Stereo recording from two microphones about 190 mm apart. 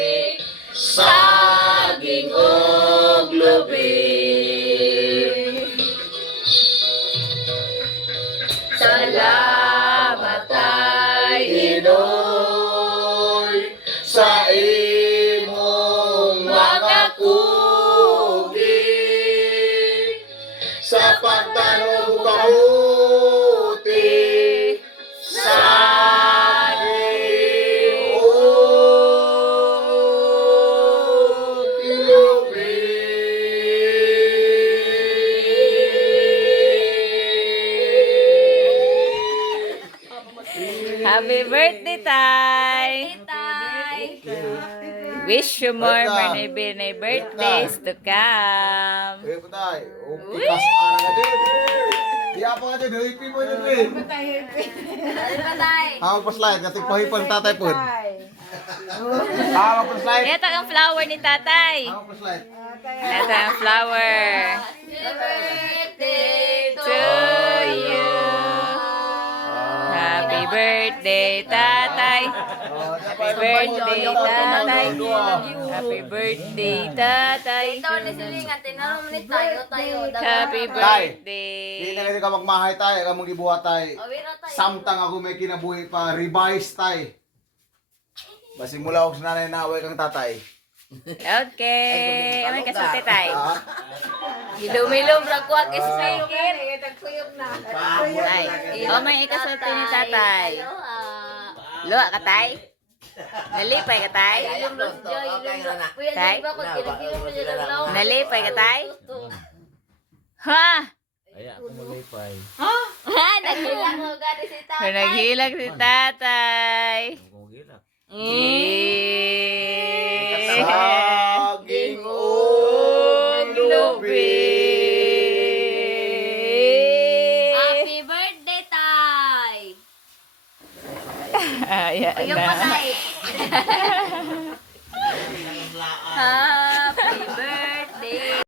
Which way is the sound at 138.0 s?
5° right (ahead or behind).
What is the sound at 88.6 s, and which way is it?
A man's voice, 15° left (ahead or behind).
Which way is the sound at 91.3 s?
10° left (ahead or behind).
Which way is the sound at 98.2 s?
15° left (ahead or behind).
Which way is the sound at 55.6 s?
15° left (ahead or behind).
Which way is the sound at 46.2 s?
5° left (ahead or behind).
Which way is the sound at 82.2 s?
25° left (ahead or behind).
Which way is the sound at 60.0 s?
Centre (ahead or behind).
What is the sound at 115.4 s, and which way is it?
Speech, centre (ahead or behind).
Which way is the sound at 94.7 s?
5° left (ahead or behind).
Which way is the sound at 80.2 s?
Centre (ahead or behind).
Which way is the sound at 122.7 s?
5° left (ahead or behind).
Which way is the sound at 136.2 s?
15° left (ahead or behind).